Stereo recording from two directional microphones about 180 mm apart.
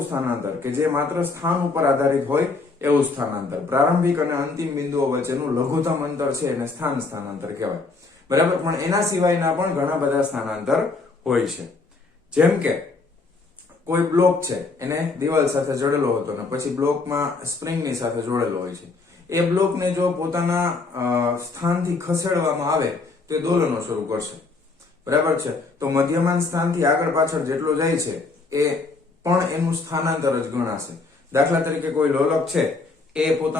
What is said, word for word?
સ્થાનાંતર કે જે માત્ર સ્થાન ઉપર આધારિત હોય એવું સ્થાનાંતર. પ્રારંભિક અને અંતિમ બિંદુઓ વચ્ચેનું લઘુત્તમ અંતર છે એને સ્થાન સ્થાનાંતર કહેવાય. બરાબર, પણ એના સિવાયના પણ ઘણા બધા સ્થાનાંતર હોય છે. જેમ કે કોઈ બ્લોક છે એને દિવાલ સાથે જોડેલો હતો અને પછી બ્લોકમાં સ્પ્રિંગની સાથે જોડેલો હોય છે. એ બ્લોકને જો પોતાના સ્થાનથી ખસેડવામાં આવે તો એ દોલનો શરૂ કરશે. બરાબર છે, તો મધ્યમાન સ્થાનથી આગળ પાછળ જેટલો જાય છે એ પણ એનું સ્થાનાંતર જ ગણાશે. દાખલા તરીકે કોઈ લોલક છે એ પોતાના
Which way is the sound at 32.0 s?
Centre (ahead or behind).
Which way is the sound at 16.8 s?
15° right (ahead or behind).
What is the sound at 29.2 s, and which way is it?
Speech, 15° right (ahead or behind).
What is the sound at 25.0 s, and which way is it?
Speech, 15° right (ahead or behind).